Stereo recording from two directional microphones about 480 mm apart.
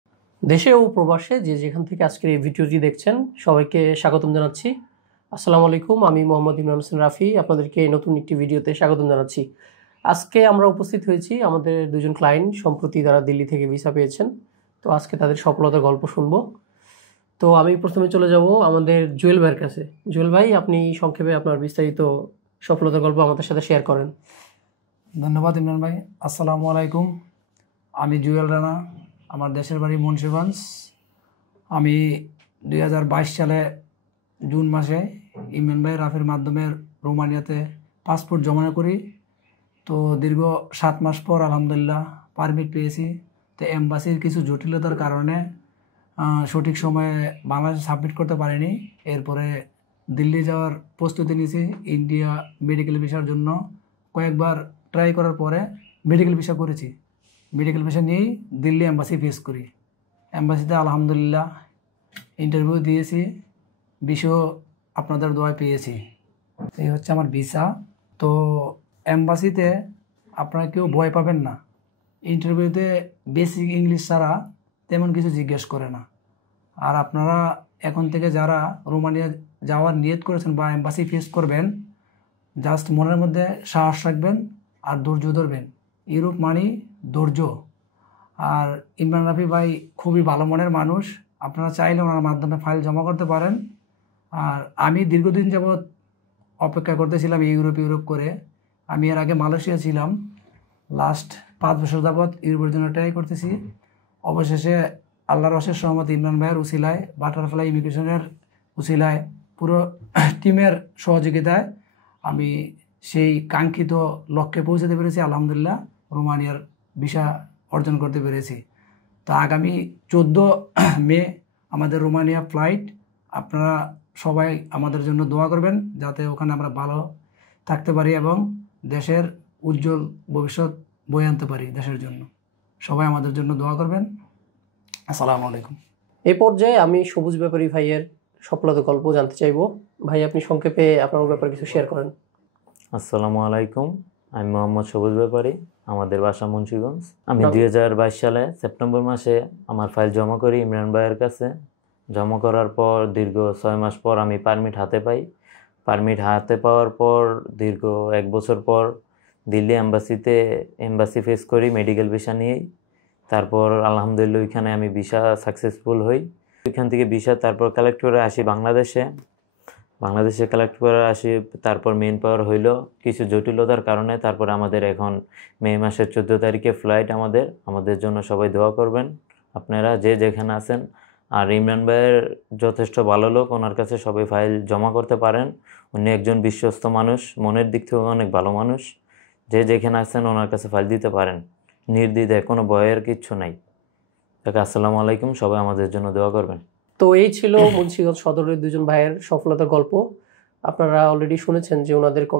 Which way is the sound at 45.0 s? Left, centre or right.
Left.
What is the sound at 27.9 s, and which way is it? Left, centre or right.
A man's voice, left.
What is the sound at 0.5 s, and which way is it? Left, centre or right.
Speech, right.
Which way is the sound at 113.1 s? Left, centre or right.
Left.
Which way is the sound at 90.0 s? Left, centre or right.
Left.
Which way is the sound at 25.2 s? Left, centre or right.
Left.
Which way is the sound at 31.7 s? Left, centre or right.
Left.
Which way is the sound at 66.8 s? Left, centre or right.
Left.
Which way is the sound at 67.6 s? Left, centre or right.
Left.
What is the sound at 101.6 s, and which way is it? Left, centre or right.
Speech, left.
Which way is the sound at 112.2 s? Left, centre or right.
Left.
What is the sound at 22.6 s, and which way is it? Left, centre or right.
Speech, right.